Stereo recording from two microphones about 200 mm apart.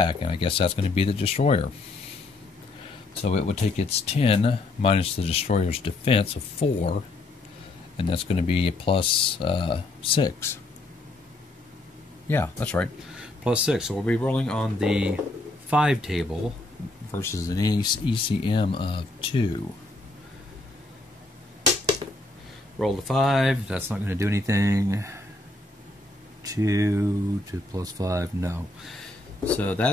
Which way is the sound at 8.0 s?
25° left (ahead or behind).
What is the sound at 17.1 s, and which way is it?
Speech, 15° left (ahead or behind).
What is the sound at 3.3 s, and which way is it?
Speech, 35° left (ahead or behind).